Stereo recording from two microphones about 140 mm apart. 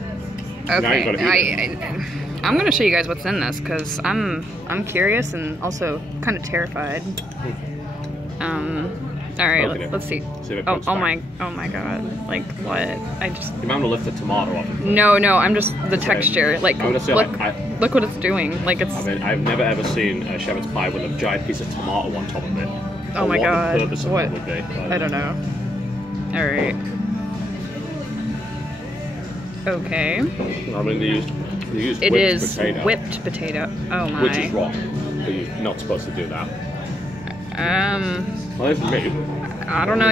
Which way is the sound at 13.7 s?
5° left (ahead or behind).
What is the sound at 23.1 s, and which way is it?
Speech, 5° right (ahead or behind).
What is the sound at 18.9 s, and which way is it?
A man's voice, 5° left (ahead or behind).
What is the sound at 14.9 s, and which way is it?
Speech, 10° right (ahead or behind).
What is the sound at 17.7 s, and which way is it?
Speech, 10° right (ahead or behind).